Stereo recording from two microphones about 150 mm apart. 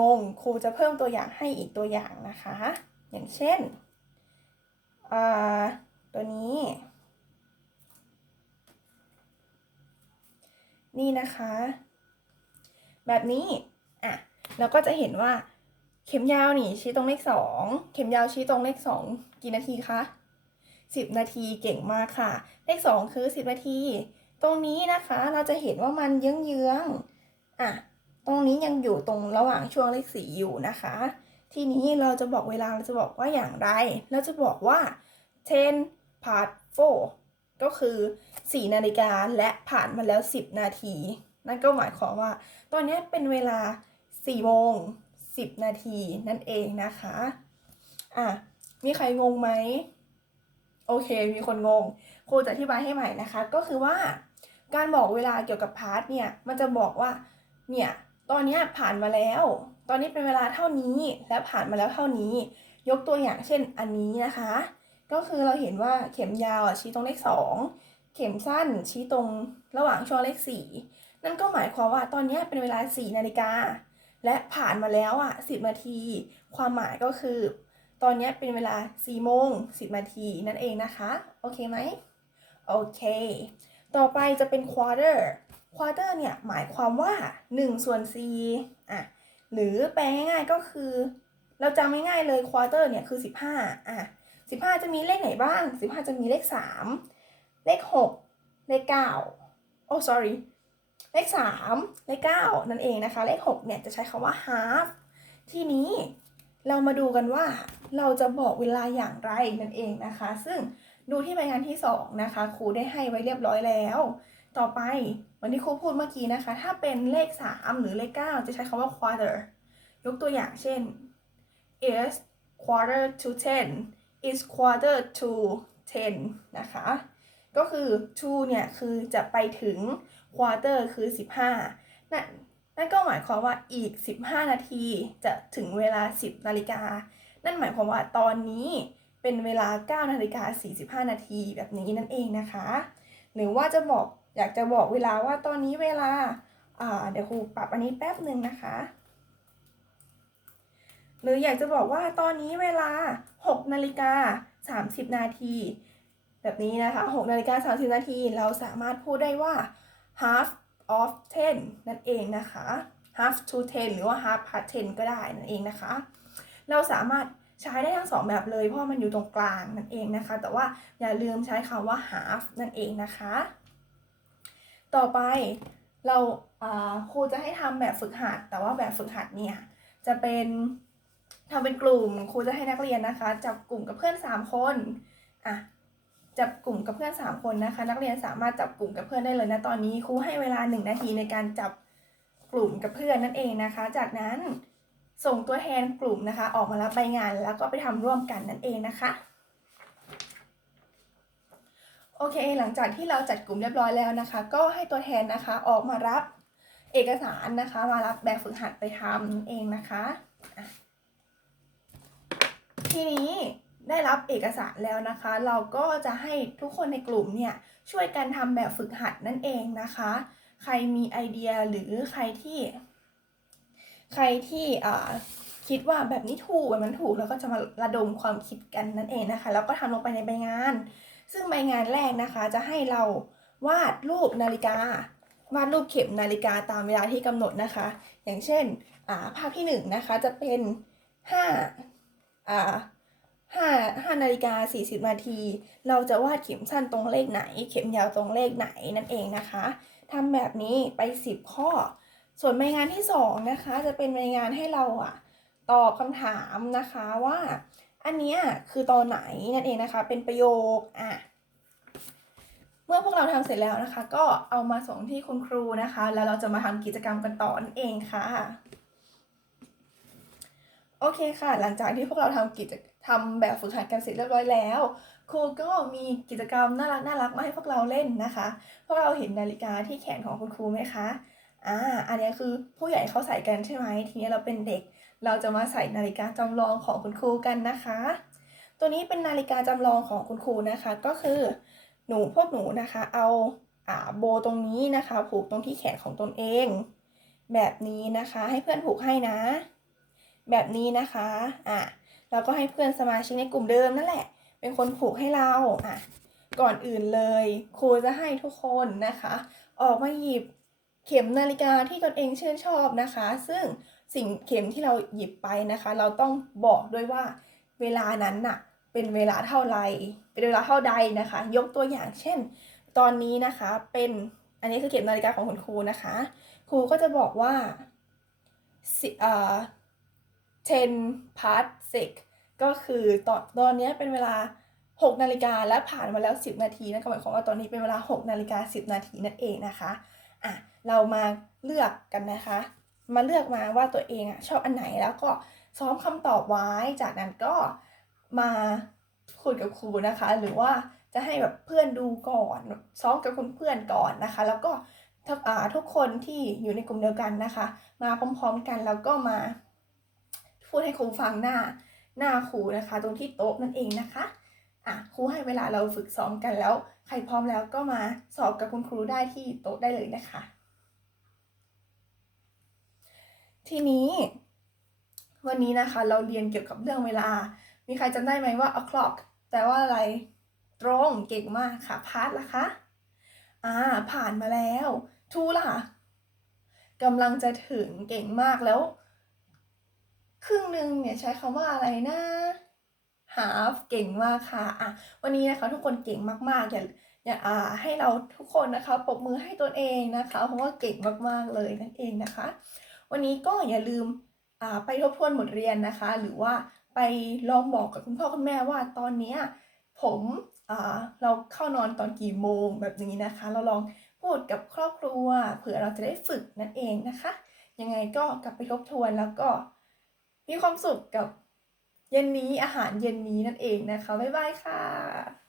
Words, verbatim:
ครูจะเพิ่มตัวอย่างให้อีกตัวอย่างนะคะอย่างเช่นตัวนี้นี่นะคะแบบนี้อ่ะเราก็จะเห็นว่าเข็มยาวนี่ชี้ตรงเลขสองเข็มยาวชี้ตรงเลขสองกี่นาทีคะสิบนาทีเก่งมากค่ะเลขสองคือสิบนาทีตรงนี้นะคะเราจะเห็นว่ามันเยื้องๆอ่ะตรงนี้ยังอยู่ตรงระหว่างช่วงเลขสี่อยู่นะคะทีนี้เราจะบอกเวลาเราจะบอกว่าอย่างไรเราจะบอกว่า ten past four ก็คือสี่นาฬิกาและผ่านมาแล้วสิบนาทีนั่นก็หมายความว่าตอนนี้เป็นเวลาสี่โมงสิบนาทีนั่นเองนะคะอ่ะมีใครงงไหมโอเคมีคนงงครูจะอธิบายให้ใหม่นะคะก็คือว่าการบอกเวลาเกี่ยวกับพาร์ทเนี่ยมันจะบอกว่าเนี่ยตอนนี้ผ่านมาแล้วตอนนี้เป็นเวลาเท่านี้และผ่านมาแล้วเท่านี้ยกตัวอย่างเช่นอันนี้นะคะก็คือเราเห็นว่าเข็มยาวชี้ตรงเลขสองเข็มสั้นชี้ตรงระหว่างช่วงเลขสี่นั่นก็หมายความว่าตอนนี้เป็นเวลาสี่นาฬิกาและผ่านมาแล้วอ่ะสิบนาทีความหมายก็คือตอนนี้เป็นเวลาสี่โมงสิบนาทีนั่นเองนะคะโอเคไหมโอเคต่อไปจะเป็น quarter quarter เนี่ยหมายความว่าหนึ่งส่วนสี่อ่ะหรือแปลง่ายๆก็คือเราจำง่ายๆเลย quarter เนี่ยคือสิบห้าอ่ะสิบห้าจะมีเลขไหนบ้างสิบห้าจะมีเลขสามเลขหกเลขเก้าโอ้ sorry เลขสามเลขเก้านั่นเองนะคะเลขหกเนี่ยจะใช้คำว่า half ทีนี้เรามาดูกันว่าเราจะบอกเวลาอย่างไรนั่นเองนะคะซึ่งดูที่ใบงานที่สองนะคะครูได้ให้ไว้เรียบร้อยแล้วต่อไปวันที่ครูพูดเมื่อกี้นะคะถ้าเป็นเลขสามหรือเลขเก้าจะใช้คำว่า quarter ยกตัวอย่างเช่น it's quarter to ten it's quarter to ten นะคะก็คือ to เนี่ยคือจะไปถึง quarter คือสิบห้านั่นนั่นก็หมายความว่าอีกสิบห้านาทีจะถึงเวลาสิบนาฬิกานั่นหมายความว่าตอนนี้เป็นเวลาเก้านาฬิกาสี่สิบห้านาทีแบบนี้นั่นเองนะคะหรือว่าจะบอกอยากจะบอกเวลาว่าตอนนี้เวลาอ่าเดี๋ยวครูปรับอันนี้แป๊บหนึ่งนะคะหรืออยากจะบอกว่าตอนนี้เวลาหกนาฬิกาสามสิบนาทีแบบนี้นะคะหกนาฬิกาสามสิบนาทีเราสามารถพูดได้ว่า half of ten นั่นเองนะคะ half to ten หรือว่า half past ten ก็ได้นั่นเองนะคะเราสามารถใช้ได้ทั้งสองแบบเลยเพราะมันอยู่ตรงกลางนั่นเองนะคะแต่ว่าอย่าลืมใช้คำว่า half นั่นเองนะคะต่อไปเราครูจะให้ทำแบบฝึกหัดแต่ว่าแบบฝึกหัดเนี่ยจะเป็นทำเป็นกลุ่มครูจะให้นักเรียนนะคะจับกลุ่มกับเพื่อนสามคนอ่ะจับกลุ่มกับเพื่อนสามคนนะคะนักเรียนสามารถจับกลุ่มกับเพื่อนได้เลยนะตอนนี้ครูให้เวลาหนึ่งนาทีในการจับกลุ่มกับเพื่อนนั่นเองนะคะจากนั้นส่งตัวแทนกลุ่มนะคะออกมารับใบงานแล้วก็ไปทำร่วมกันนั่นเองนะคะโอเคหลังจากที่เราจัดกลุ่มเรียบร้อยแล้วนะคะก็ให้ตัวแทนนะคะออกมารับเอกสารนะคะมารับแบบฝึกหัดไปทำนั่นเองนะคะทีนี้ได้รับเอกสารแล้วนะคะเราก็จะให้ทุกคนในกลุ่มเนี่ยช่วยกันทำแบบฝึกหัดนั่นเองนะคะใครมีไอเดียหรือใครที่ ใครที่อ่าคิดว่าแบบนี้ถูกแบบนั้นถูกแล้วก็จะมาระดมความคิดกันนั่นเองนะคะแล้วก็ทำลงไปในใบงานซึ่งใบงานแรกนะคะจะให้เราวาดรูปนาฬิกาวาดรูปเข็มนาฬิกาตามเวลาที่กำหนดนะคะอย่างเช่นอ่าภาพที่หนึ่งนะคะจะเป็นห้าอ่าห้าห้านาฬิกาสี่สิบนาทีเราจะวาดเข็มสั้นตรงเลขไหนเข็มยาวตรงเลขไหนนั่นเองนะคะทำแบบนี้ไปสิบข้อส่วนใบงานที่สองนะคะจะเป็นใบงานให้เราอ่ะตอบคำถามนะคะว่าอันนี้คือตอนไหนนั่นเองนะคะเป็นประโยคอ่ะเมื่อพวกเราทำเสร็จแล้วนะคะก็เอามาส่งที่คุณครูนะคะแล้วเราจะมาทำกิจกรรมกันต่อนั่นเองค่ะโอเคค่ะหลังจากที่พวกเราทำกิจทำแบบฝึกหัดกันเสร็จเรียบร้อยแล้วครูก็มีกิจกรรมน่ารักน่ารักมาให้พวกเราเล่นนะคะพวกเราเห็นนาฬิกาที่แขนของคุณครูไหมคะอ่าอันนี้คือผู้ใหญ่เขาใส่กันใช่ไหมทีนี้เราเป็นเด็กเราจะมาใส่นาฬิกาจำลองของคุณครูกันนะคะตัวนี้เป็นนาฬิกาจำลองของคุณครูนะคะก็คือหนูพวกหนูนะคะเอาอ่าโบตรงนี้นะคะผูกตรงที่แขนของตนเองแบบนี้นะคะให้เพื่อนผูกให้นะแบบนี้นะคะอ่ะแล้วก็ให้เพื่อนสมาชิกในกลุ่มเดิมนั่นแหละเป็นคนผูกให้เราอ่ะก่อนอื่นเลยครูจะให้ทุกคนนะคะออกมาหยิบเข็มนาฬิกาที่ตนเองชื่นชอบนะคะซึ่งสิ่งเข็มที่เราหยิบไปนะคะเราต้องบอกด้วยว่าเวลานั้นน่ะเป็นเวลาเท่าไรเป็นเวลาเท่าใดนะคะยกตัวอย่างเช่นตอนนี้นะคะเป็นอันนี้คือเข็มนาฬิกาของคุณครูนะคะครูก็จะบอกว่าเอ่อten past six ก็คือตอนตอนนี้เป็นเวลาหกนาฬิกาและผ่านมาแล้วสิบนาทีนั่นก็หมายความว่าตอนนี้เป็นเวลาหกนาฬิกาสิบนาทีนั่นเองนะคะอ่ะเรามาเลือกกันนะคะมาเลือกมาว่าตัวเองอ่ะชอบอันไหนแล้วก็ซ้อมคำตอบไว้จากนั้นก็มาคุยกับครูนะคะหรือว่าจะให้แบบเพื่อนดูก่อนซ้อมกับเพื่อนก่อนนะคะแล้วก็ทุกคนที่อยู่ในกลุ่มเดียวกันนะคะมาพร้อมๆกันแล้วก็มาพูดให้ครูฟังหน้าหน้าครูนะคะตรงที่โต๊ะนั่นเองนะคะอ่ะครูให้เวลาเราฝึกซ้อมกันแล้วใครพร้อมแล้วก็มาสอบกับคุณครูได้ที่โต๊ะได้เลยนะคะทีนี้วันนี้นะคะเราเรียนเกี่ยวกับเรื่องเวลามีใครจำได้ไหมว่า o'clock แปลว่าอะไรตรงเก่งมากค่ะ past ล่ะคะอ่าผ่านมาแล้ว to ล่ะกำลังจะถึงเก่งมากแล้วครึ่งหนึ่งเนี่ยใช้คำว่าอะไรนะ half เก่งมากค่ะอ่ะวันนี้นะคะทุกคนเก่งมากๆอย่าอย่าอ่าให้เราทุกคนนะคะปรบมือให้ตนเองนะคะเพราะว่าเก่งมากๆเลยนั่นเองนะคะวันนี้ก็อย่าลืมอ่าไปทบทวนบทเรียนนะคะหรือว่าไปลองบอกกับคุณพ่อคุณแม่ว่าตอนนี้ผมอ่าเราเข้านอนตอนกี่โมงแบบนี้นะคะเราลองพูดกับครอบครัวเผื่อเราจะได้ฝึกนั่นเองนะคะยังไงก็กลับไปทบทวนแล้วก็มีความสุขกับเย็นนี้อาหารเย็นนี้นั่นเองนะคะบ๊ายบายค่ะ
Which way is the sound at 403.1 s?
15° left (ahead or behind).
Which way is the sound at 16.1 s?
25° left (ahead or behind).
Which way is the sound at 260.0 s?
20° left (ahead or behind).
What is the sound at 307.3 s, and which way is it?
A woman's voice, 25° left (ahead or behind).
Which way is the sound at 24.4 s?
25° left (ahead or behind).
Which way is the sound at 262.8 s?
25° left (ahead or behind).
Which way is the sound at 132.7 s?
20° left (ahead or behind).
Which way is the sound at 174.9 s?
20° left (ahead or behind).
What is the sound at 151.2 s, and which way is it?
A woman's voice, 10° left (ahead or behind).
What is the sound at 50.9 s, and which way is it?
Speech, 25° left (ahead or behind).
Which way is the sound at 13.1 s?
25° left (ahead or behind).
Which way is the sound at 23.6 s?
25° left (ahead or behind).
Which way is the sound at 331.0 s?
25° left (ahead or behind).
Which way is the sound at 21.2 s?
25° left (ahead or behind).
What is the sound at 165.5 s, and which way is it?
Speech, 20° left (ahead or behind).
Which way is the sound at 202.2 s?
15° left (ahead or behind).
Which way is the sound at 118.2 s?
15° left (ahead or behind).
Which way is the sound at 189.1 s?
15° left (ahead or behind).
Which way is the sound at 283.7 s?
15° left (ahead or behind).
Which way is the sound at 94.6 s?
20° left (ahead or behind).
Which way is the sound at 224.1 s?
20° left (ahead or behind).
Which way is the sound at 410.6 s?
20° left (ahead or behind).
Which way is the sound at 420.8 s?
15° left (ahead or behind).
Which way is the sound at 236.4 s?
25° left (ahead or behind).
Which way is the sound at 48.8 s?
25° left (ahead or behind).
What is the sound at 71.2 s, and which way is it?
A woman's voice, 25° left (ahead or behind).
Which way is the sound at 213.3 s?
15° left (ahead or behind).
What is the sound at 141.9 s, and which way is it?
A woman's voice, 20° left (ahead or behind).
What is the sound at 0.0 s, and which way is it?
A woman's voice, 20° left (ahead or behind).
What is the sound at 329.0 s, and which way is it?
Speech, 25° left (ahead or behind).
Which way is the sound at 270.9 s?
20° left (ahead or behind).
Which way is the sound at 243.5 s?
20° left (ahead or behind).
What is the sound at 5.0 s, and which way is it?
Speech, 20° left (ahead or behind).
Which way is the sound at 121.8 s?
15° left (ahead or behind).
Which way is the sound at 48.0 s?
20° left (ahead or behind).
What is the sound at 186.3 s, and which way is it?
Speech, 15° left (ahead or behind).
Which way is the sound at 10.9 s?
20° left (ahead or behind).